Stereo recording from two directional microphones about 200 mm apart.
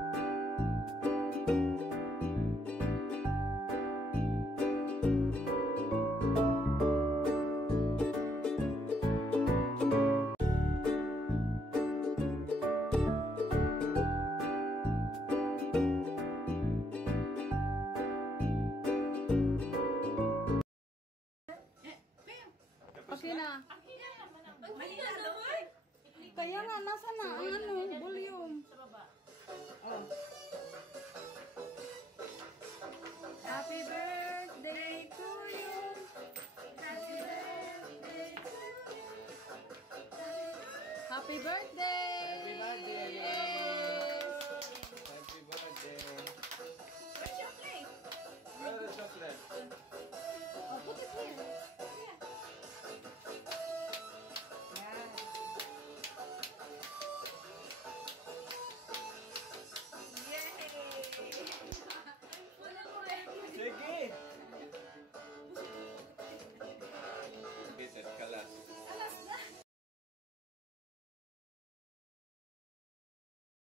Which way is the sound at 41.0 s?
20° left (ahead or behind).